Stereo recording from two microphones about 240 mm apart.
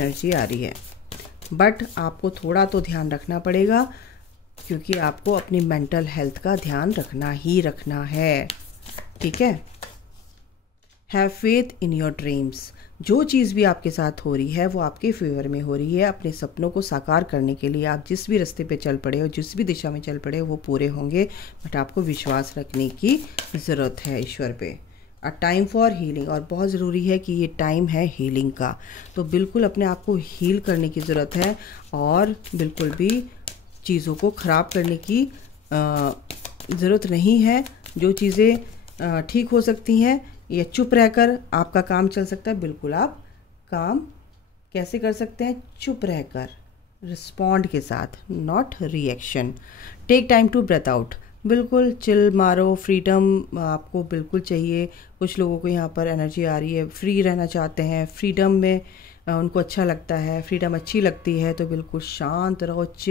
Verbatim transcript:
Energy आ रही है, but आपको थोड़ा तो ध्यान रखना पड़ेगा क्योंकि आपको अपनी मेंटल हेल्थ का ध्यान रखना ही रखना है, ठीक है। Have faith in your dreams. जो चीज़ भी आपके साथ हो रही है वो आपके फेवर में हो रही है। अपने सपनों को साकार करने के लिए आप जिस भी रास्ते पे चल पड़े हो, जिस भी दिशा में चल पड़े हो, वो पूरे होंगे, बट आपको विश्वास रखने की ज़रूरत है ईश्वर पे। अ टाइम फॉर हीलिंग, और बहुत ज़रूरी है कि ये टाइम है हीलिंग का, तो बिल्कुल अपने आप को हील करने की ज़रूरत है और बिल्कुल भी चीज़ों को ख़राब करने की ज़रूरत नहीं है। जो चीज़ें ठीक हो सकती हैं या चुप रहकर आपका काम चल सकता है, बिल्कुल आप काम कैसे कर सकते हैं, चुप रहकर, रिस्पॉन्ड के साथ, not reaction. Take time to breath out, बिल्कुल चिल मारो, फ्रीडम आपको बिल्कुल चाहिए। कुछ लोगों को यहाँ पर एनर्जी आ रही है, फ्री रहना चाहते हैं, फ्रीडम में उनको अच्छा लगता है, फ्रीडम अच्छी लगती है, तो बिल्कुल शांत रहो,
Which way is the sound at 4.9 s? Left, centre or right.
Left.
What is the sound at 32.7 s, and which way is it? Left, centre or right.
Speech, left.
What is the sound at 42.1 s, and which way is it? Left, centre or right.
A woman's voice, left.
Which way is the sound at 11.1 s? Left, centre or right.
Left.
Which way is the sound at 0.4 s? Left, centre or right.
Left.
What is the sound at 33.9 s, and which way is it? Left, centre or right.
Speech, left.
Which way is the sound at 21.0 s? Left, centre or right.
Left.